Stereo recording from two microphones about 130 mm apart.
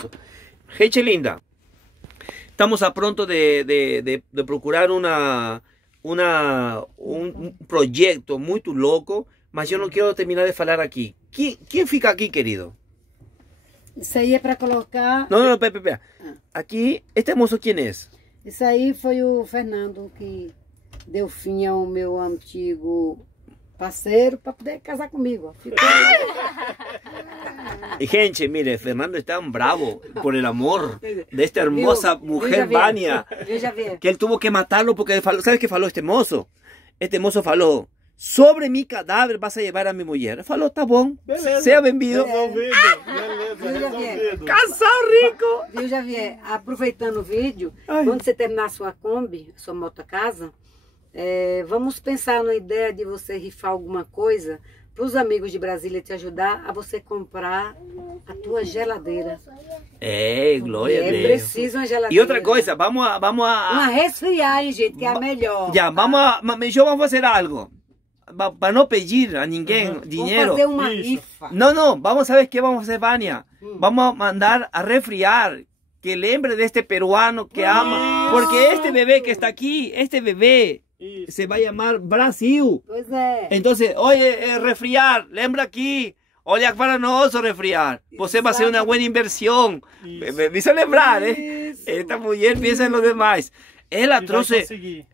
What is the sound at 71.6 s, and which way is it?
Speech, 25° right (ahead or behind).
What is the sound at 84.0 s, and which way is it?
A man's voice, 30° left (ahead or behind).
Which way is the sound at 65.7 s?
25° right (ahead or behind).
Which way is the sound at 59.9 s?
15° right (ahead or behind).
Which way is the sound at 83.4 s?
65° left (ahead or behind).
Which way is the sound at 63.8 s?
15° left (ahead or behind).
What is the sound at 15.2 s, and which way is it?
Speech, 20° right (ahead or behind).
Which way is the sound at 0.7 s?
15° right (ahead or behind).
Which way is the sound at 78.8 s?
55° left (ahead or behind).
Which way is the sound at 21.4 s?
45° left (ahead or behind).